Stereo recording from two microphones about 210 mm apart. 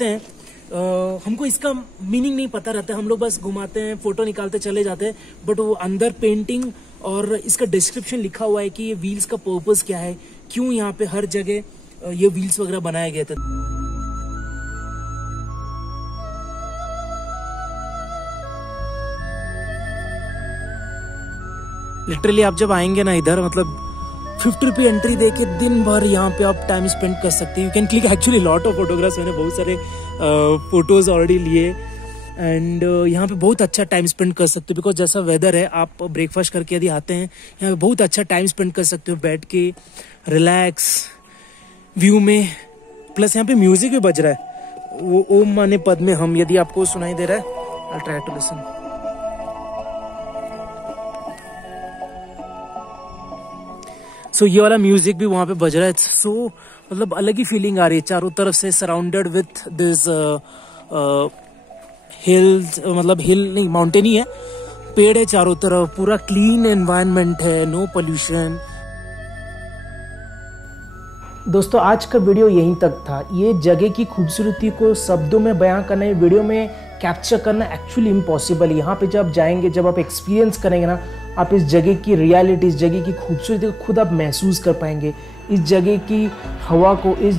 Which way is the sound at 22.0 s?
5° left (ahead or behind).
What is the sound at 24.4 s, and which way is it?
Speech, 25° left (ahead or behind).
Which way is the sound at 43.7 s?
35° left (ahead or behind).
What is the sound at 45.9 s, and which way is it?
Music, 15° left (ahead or behind).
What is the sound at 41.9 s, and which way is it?
Speech, 40° left (ahead or behind).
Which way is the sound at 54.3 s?
10° right (ahead or behind).